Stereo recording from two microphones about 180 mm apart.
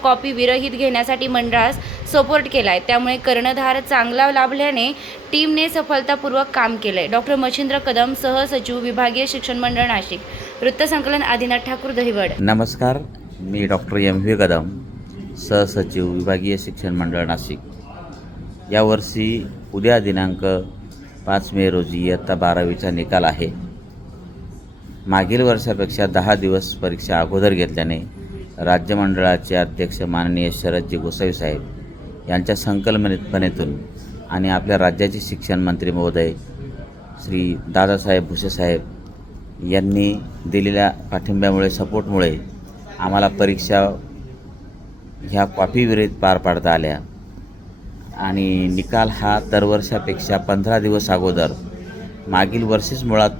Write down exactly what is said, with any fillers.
Copy विरहित घेण्यासाठी मंडळास support केला आहे, त्यामुळे कर्णधार चांगला लाभल्याने टीमने सफलतापूर्वक काम केलं आहे. डॉक्टर मच्छिंद्र कदम, सहसचिव, विभागीय शिक्षण मंडळ नाशिक. वृत्तसंकलन आदिनाथ ठाकूर, दहिवड. नमस्कार, मी डॉक्टर एम व्ही कदम, सहसचिव, विभागीय शिक्षण मंडळ नाशिक. यावर्षी उद्या दिनांक पाच मे रोजी इयत्ता बारावीचा निकाल आहे. मागील वर्षापेक्षा दहा दिवस परीक्षा अगोदर घेतल्याने राज्य मंडळाचे अध्यक्ष माननीय शरदजी गोसावी साहेब यांच्या संकल्पनेतून आणि आपल्या राज्याचे शिक्षण मंत्री महोदय श्री दादासाहेब भुसे साहेब यांनी दिलेल्या पाठिंब्यामुळे, सपोर्टमुळे आम्हाला परीक्षा ह्या कॉपीविरहित पार पाडता आल्या आणि निकाल हा दरवर्षापेक्षा पंधरा दिवस अगोदर, मागील वर्षीच मुळात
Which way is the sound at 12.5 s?
15° left (ahead or behind).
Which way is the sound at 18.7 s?
15° left (ahead or behind).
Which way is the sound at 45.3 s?
15° left (ahead or behind).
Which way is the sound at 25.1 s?
15° left (ahead or behind).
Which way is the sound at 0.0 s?
5° right (ahead or behind).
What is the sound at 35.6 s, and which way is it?
Speech, 15° left (ahead or behind).